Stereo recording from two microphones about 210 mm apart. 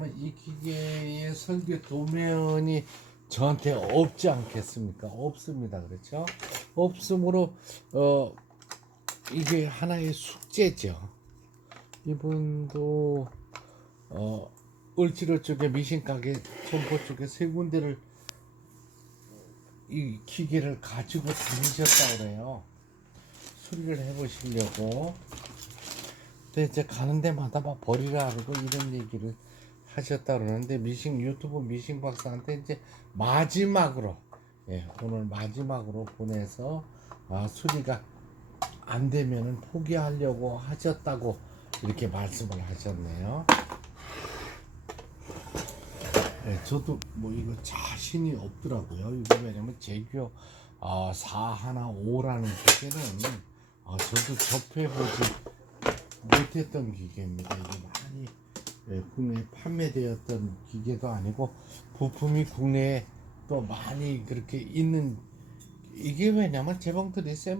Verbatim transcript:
이 기계의 설계 도면이 저한테 없지 않겠습니까? 없습니다. 그렇죠? 없으므로 어 이게 하나의 숙제죠. 이분도 어 을지로 쪽에 미신가게 점포 쪽에 세 군데를 이 기계를 가지고 다니셨다 그래요. 수리를 해보시려고. 근데 이제 가는 데마다 막 버리라 그러고 이런 얘기를 하셨다 그러는데, 미싱 유튜브 미싱 박사한테 이제 마지막으로 예, 오늘 마지막으로 보내서 아, 수리가 안 되면은 포기하려고 하셨다고 이렇게 말씀을 하셨네요. 예, 저도 뭐 이거 자신이 없더라고요. 이거 왜냐면 제규어 어, 사 하나 오라는 기계는 어, 저도 접해보지 못했던 기계입니다. 이게 많이 예, 국내에 판매되었던 기계도 아니고 부품이 국내에 또 많이 그렇게 있는, 이게 왜냐면 제방들이 샘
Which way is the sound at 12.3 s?
5° right (ahead or behind).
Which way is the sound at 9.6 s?
35° right (ahead or behind).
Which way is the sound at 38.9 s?
35° right (ahead or behind).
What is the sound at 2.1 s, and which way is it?
Speech, 45° right (ahead or behind).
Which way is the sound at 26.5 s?
35° right (ahead or behind).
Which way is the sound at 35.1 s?
35° right (ahead or behind).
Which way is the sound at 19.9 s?
35° right (ahead or behind).